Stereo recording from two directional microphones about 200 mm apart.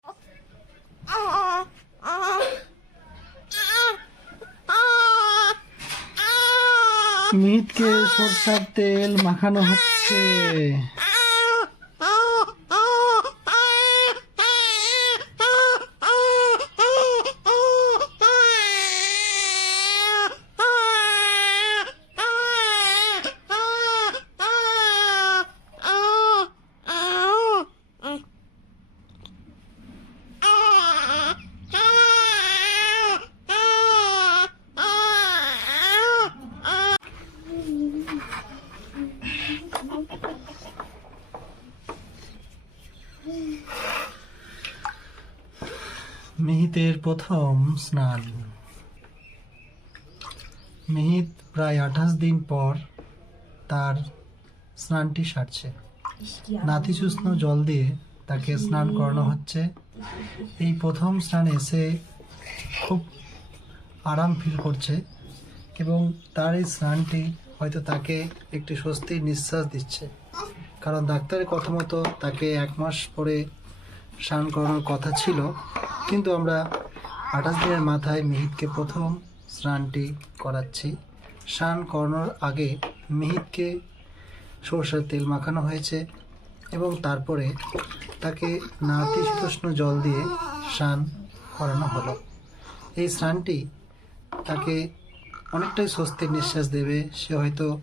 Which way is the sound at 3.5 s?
20° left (ahead or behind).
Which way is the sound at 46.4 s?
Centre (ahead or behind).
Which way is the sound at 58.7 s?
Centre (ahead or behind).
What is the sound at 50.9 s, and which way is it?
Speech, centre (ahead or behind).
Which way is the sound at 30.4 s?
40° left (ahead or behind).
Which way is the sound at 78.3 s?
Centre (ahead or behind).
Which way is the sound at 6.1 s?
20° left (ahead or behind).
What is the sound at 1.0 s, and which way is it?
Wail, 10° left (ahead or behind).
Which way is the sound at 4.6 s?
15° left (ahead or behind).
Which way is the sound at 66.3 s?
10° left (ahead or behind).